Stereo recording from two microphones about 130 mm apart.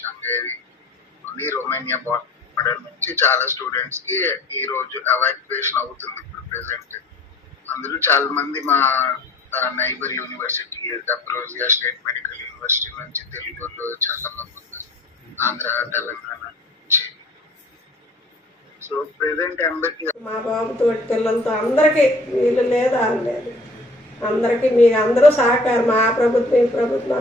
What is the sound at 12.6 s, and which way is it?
Speech, 20° right (ahead or behind).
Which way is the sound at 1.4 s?
15° left (ahead or behind).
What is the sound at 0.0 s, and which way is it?
Vehicle, 15° left (ahead or behind).